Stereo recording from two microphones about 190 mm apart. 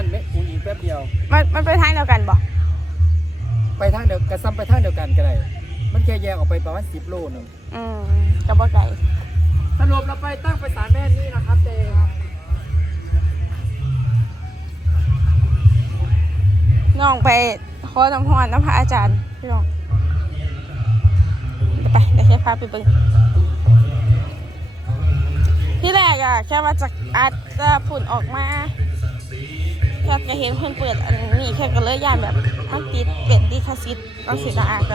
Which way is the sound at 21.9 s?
35° right (ahead or behind).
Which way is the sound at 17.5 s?
25° right (ahead or behind).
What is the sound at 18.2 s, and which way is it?
Speech, 10° right (ahead or behind).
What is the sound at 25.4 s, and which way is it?
Speech, 25° right (ahead or behind).